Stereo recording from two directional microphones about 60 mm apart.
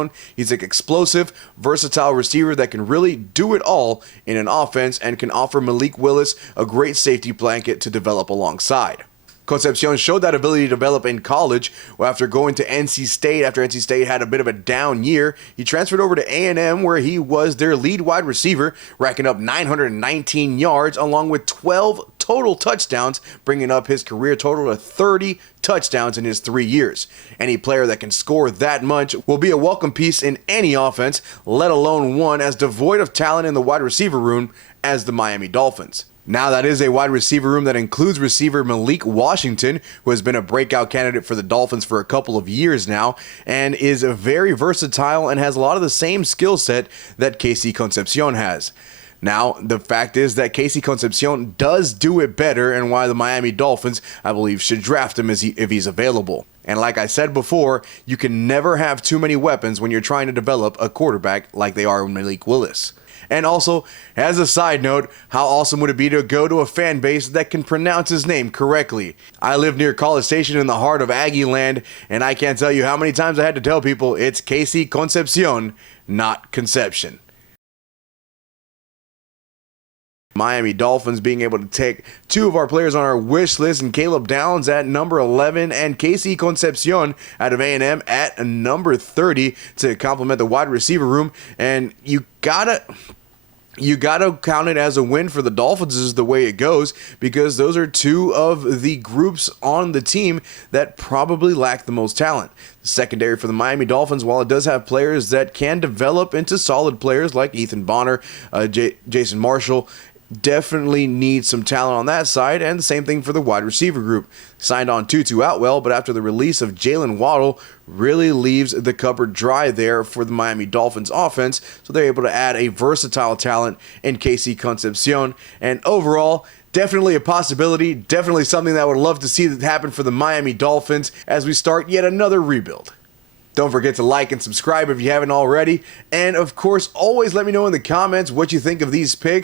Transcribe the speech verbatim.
He's an explosive, versatile receiver that can really do it all in an offense and can offer Malik Willis a great safety blanket to develop alongside. Concepcion showed that ability to develop in college. After going to N C State, after N C State had a bit of a down year, he transferred over to A and M where he was their lead wide receiver, racking up nine hundred nineteen yards along with twelve total touchdowns, bringing up his career total to thirty touchdowns in his three years. Any player that can score that much will be a welcome piece in any offense, let alone one as devoid of talent in the wide receiver room as the Miami Dolphins. Now that is a wide receiver room that includes receiver Malik Washington, who has been a breakout candidate for the Dolphins for a couple of years now, and is very versatile and has a lot of the same skill set that Casey Concepcion has. Now, the fact is that Casey Concepcion does do it better, and why the Miami Dolphins, I believe, should draft him as he, if he's available. And like I said before, you can never have too many weapons when you're trying to develop a quarterback like they are with Malik Willis. And also, as a side note, how awesome would it be to go to a fan base that can pronounce his name correctly? I live near College Station in the heart of Aggie land, and I can't tell you how many times I had to tell people it's Casey Concepcion, not Conception. Miami Dolphins being able to take two of our players on our wish list, and Caleb Downs at number eleven and Casey Concepcion out of A and M at number thirty to complement the wide receiver room. And you gotta you gotta count it as a win for the Dolphins is the way it goes, because those are two of the groups on the team that probably lack the most talent. The secondary for the Miami Dolphins, while it does have players that can develop into solid players like Ethan Bonner, uh, J- Jason Marshall, definitely needs some talent on that side, and the same thing for the wide receiver group. Signed on Tutu Atwell, but after the release of Jalen Waddle, really leaves the cupboard dry there for the Miami Dolphins offense, so they're able to add a versatile talent in Casey Concepcion, and overall, definitely a possibility, definitely something that I would love to see that happen for the Miami Dolphins as we start yet another rebuild. Don't forget to like and subscribe if you haven't already, and of course, always let me know in the comments what you think of these picks.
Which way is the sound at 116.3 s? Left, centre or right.
Right.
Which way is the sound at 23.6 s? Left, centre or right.
Centre.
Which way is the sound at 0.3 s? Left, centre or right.
Centre.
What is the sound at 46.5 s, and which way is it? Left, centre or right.
Speech, centre.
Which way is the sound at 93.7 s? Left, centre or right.
Right.